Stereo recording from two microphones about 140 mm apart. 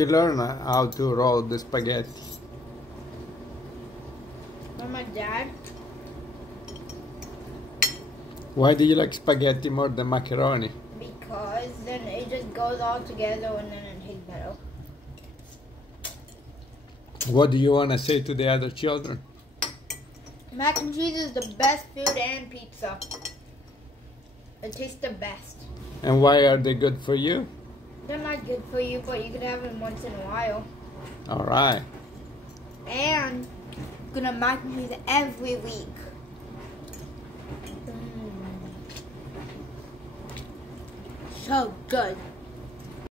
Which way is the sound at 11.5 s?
15° left (ahead or behind).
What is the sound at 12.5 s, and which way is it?
Speech, 15° left (ahead or behind).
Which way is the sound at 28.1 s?
15° left (ahead or behind).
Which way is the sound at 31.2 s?
30° left (ahead or behind).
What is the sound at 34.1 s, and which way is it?
A woman's voice, 20° left (ahead or behind).